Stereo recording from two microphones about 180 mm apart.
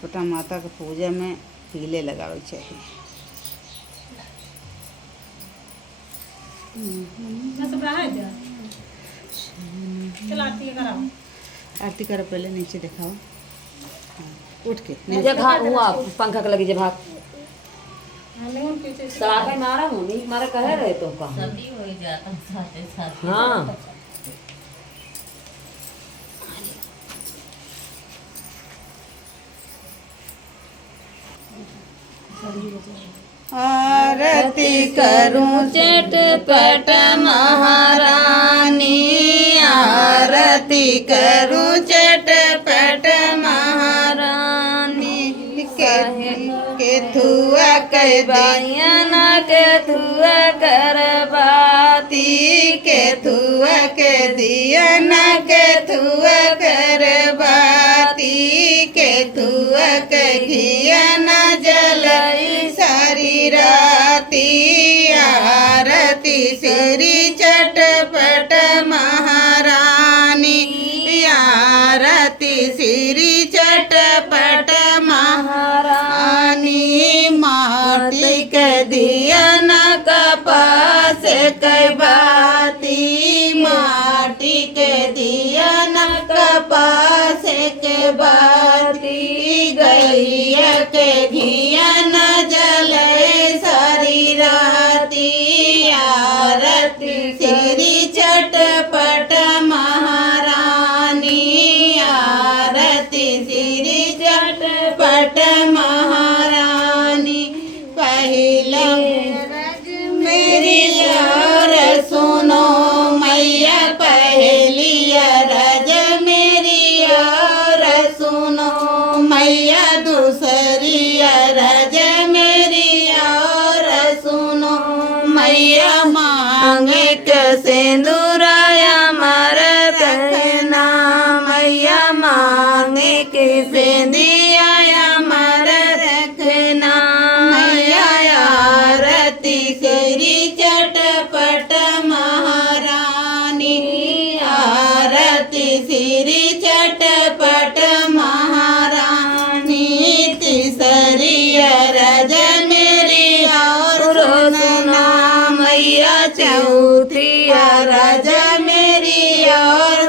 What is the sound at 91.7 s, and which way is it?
Child singing, 20° right (ahead or behind).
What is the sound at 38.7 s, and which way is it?
Female singing, 25° right (ahead or behind).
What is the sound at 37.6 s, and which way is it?
Mantra, 25° right (ahead or behind).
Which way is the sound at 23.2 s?
30° left (ahead or behind).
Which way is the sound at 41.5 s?
55° right (ahead or behind).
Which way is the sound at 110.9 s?
30° right (ahead or behind).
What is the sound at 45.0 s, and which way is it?
Music, 60° right (ahead or behind).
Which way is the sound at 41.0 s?
35° right (ahead or behind).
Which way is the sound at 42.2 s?
65° right (ahead or behind).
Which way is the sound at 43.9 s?
15° left (ahead or behind).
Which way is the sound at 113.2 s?
30° right (ahead or behind).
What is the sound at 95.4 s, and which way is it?
Music, 20° right (ahead or behind).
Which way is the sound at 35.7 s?
30° right (ahead or behind).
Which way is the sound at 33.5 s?
10° right (ahead or behind).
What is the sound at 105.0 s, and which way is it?
Music, 25° right (ahead or behind).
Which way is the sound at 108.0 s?
30° right (ahead or behind).